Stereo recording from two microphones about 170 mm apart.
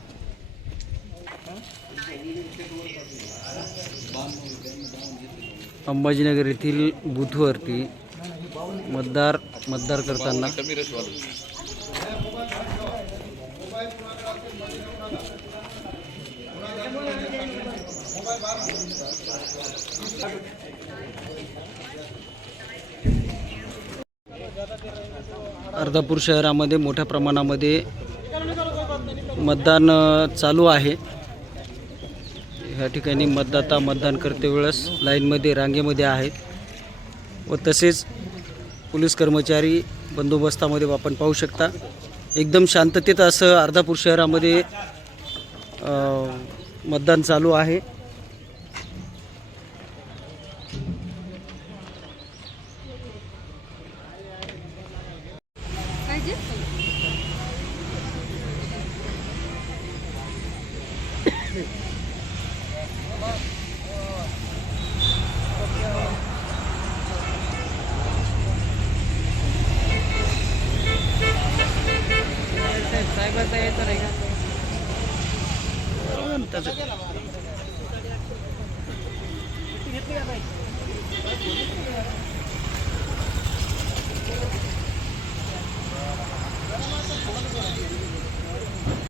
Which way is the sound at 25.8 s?
Centre (ahead or behind).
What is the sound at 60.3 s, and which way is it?
Vehicle, 20° right (ahead or behind).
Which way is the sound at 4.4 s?
Centre (ahead or behind).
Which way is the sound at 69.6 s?
Centre (ahead or behind).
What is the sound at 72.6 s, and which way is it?
Vehicle, centre (ahead or behind).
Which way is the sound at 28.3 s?
20° left (ahead or behind).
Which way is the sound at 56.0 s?
Centre (ahead or behind).